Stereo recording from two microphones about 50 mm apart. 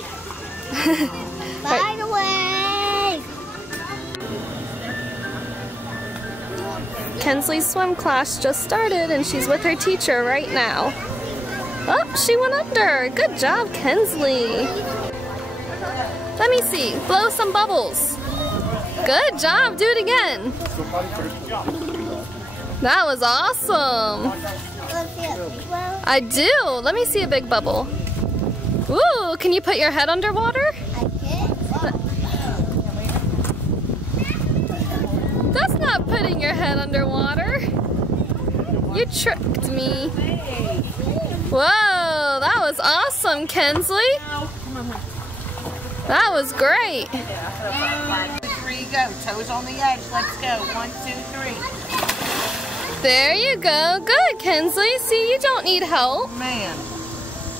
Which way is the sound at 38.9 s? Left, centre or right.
Centre.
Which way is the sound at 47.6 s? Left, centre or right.
Left.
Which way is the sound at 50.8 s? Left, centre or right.
Centre.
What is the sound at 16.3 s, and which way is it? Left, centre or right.
Speech, centre.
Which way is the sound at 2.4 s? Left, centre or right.
Right.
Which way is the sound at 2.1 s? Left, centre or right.
Right.